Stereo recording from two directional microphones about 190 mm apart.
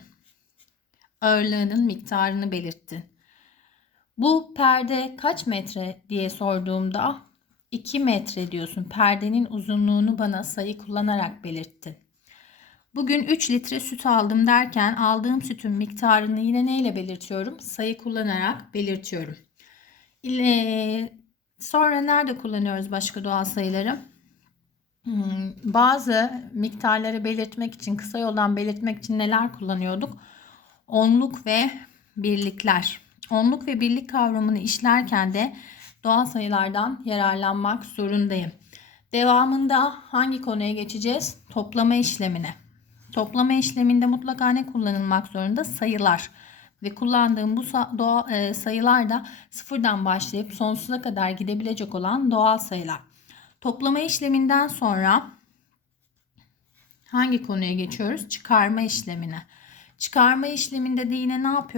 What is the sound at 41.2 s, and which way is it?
Speech, 35° left (ahead or behind).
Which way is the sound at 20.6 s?
35° left (ahead or behind).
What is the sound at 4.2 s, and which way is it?
A woman's voice, 30° left (ahead or behind).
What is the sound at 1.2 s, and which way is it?
A woman's voice, 50° left (ahead or behind).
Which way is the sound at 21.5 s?
35° left (ahead or behind).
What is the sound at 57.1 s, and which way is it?
Speech, 50° left (ahead or behind).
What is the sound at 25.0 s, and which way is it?
A woman's voice, 25° left (ahead or behind).